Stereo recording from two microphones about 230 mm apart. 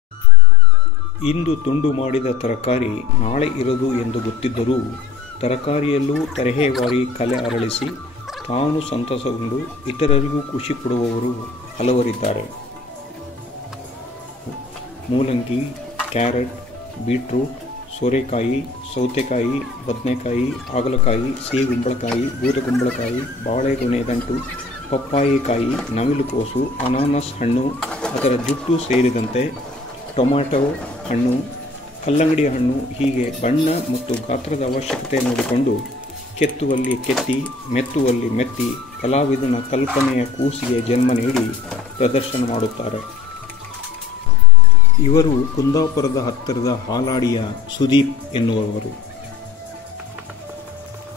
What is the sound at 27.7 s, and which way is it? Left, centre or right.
Sewing machine, centre.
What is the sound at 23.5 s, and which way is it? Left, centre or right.
Speech, left.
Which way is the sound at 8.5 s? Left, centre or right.
Left.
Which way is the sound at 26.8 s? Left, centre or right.
Left.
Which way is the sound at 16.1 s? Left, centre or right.
Left.